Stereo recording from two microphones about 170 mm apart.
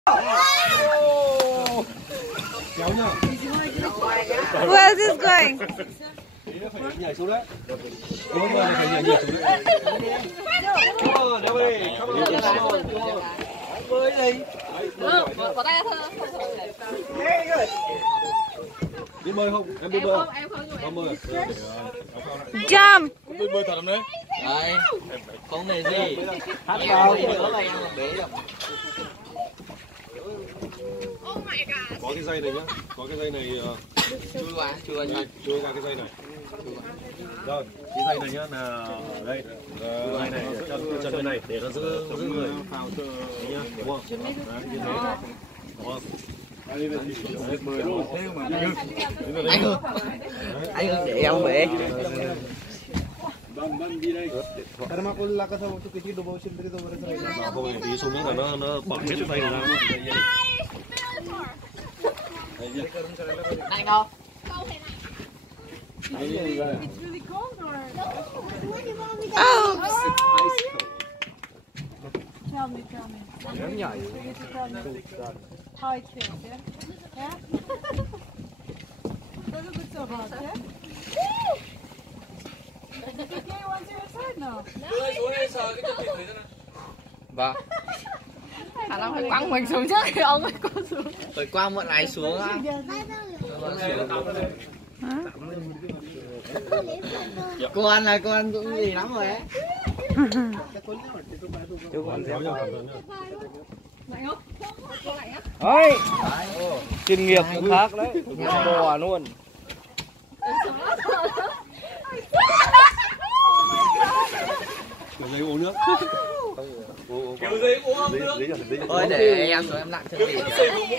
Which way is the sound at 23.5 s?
30° left (ahead or behind).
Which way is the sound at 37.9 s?
20° left (ahead or behind).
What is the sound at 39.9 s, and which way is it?
Speech, 20° left (ahead or behind).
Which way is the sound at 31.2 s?
10° left (ahead or behind).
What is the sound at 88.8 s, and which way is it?
A woman's voice, 10° left (ahead or behind).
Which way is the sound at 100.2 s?
5° left (ahead or behind).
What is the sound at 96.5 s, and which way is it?
Speech, 25° left (ahead or behind).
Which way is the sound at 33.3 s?
30° left (ahead or behind).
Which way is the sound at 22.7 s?
10° left (ahead or behind).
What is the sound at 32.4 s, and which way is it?
Speech, 15° left (ahead or behind).